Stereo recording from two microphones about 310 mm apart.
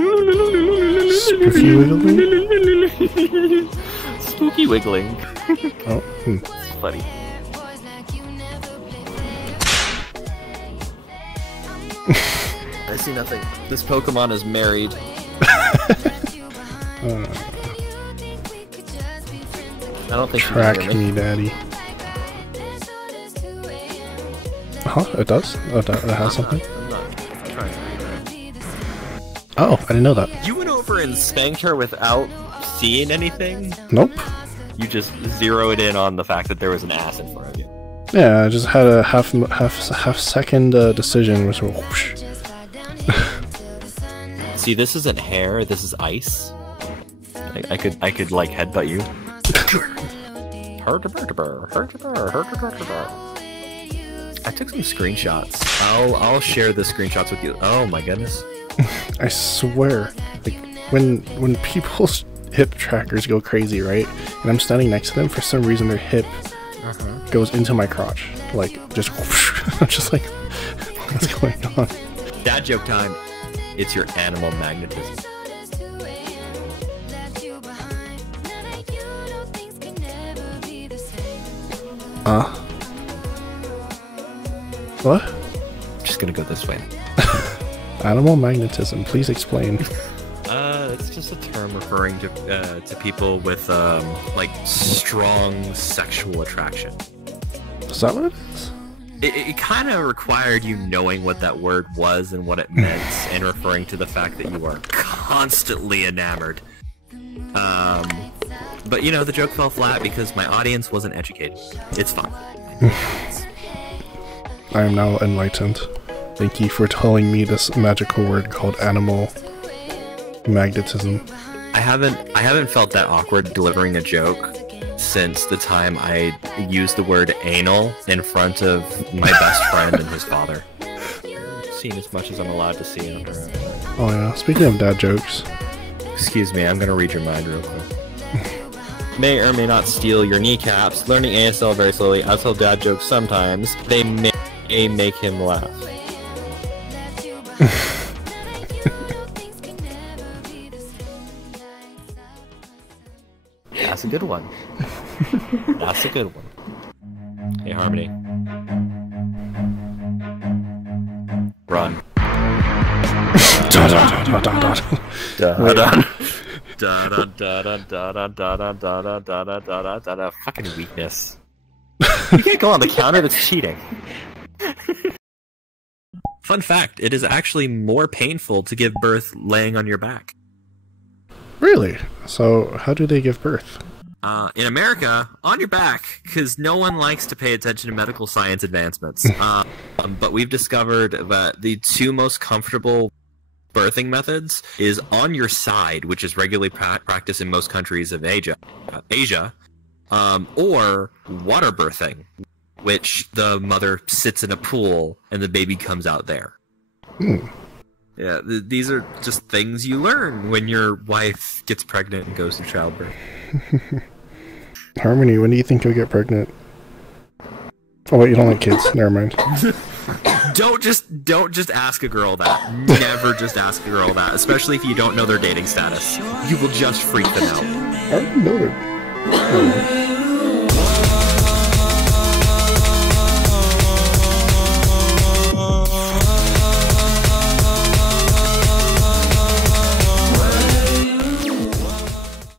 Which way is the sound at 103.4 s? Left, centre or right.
Right.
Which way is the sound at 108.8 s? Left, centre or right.
Right.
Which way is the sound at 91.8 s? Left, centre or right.
Right.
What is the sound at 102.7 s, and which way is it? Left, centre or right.
Speech, centre.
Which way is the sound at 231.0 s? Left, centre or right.
Centre.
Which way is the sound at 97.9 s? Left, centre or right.
Centre.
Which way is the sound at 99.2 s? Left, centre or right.
Right.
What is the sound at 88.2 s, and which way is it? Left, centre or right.
Speech, centre.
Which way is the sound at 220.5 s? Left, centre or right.
Right.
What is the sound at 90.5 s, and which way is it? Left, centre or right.
Music, right.